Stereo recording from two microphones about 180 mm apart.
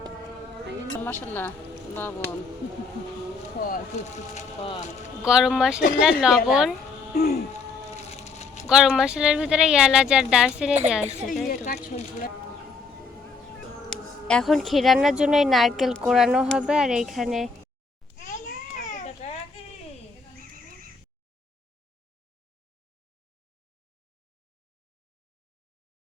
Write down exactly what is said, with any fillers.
মশলা লবণ গরম মশলা লবণ গরম মশলার ভিতরে এলাচ আর দারচিনি দেওয়া হয়েছে। এখন ক্ষীর রান্নার জন্য এই নারকেল কোড়ানো হবে আর এইখানে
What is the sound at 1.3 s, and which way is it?
Speech, 10° left (ahead or behind).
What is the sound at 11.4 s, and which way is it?
A woman's voice, 55° left (ahead or behind).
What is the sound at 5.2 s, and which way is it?
Speech, 5° right (ahead or behind).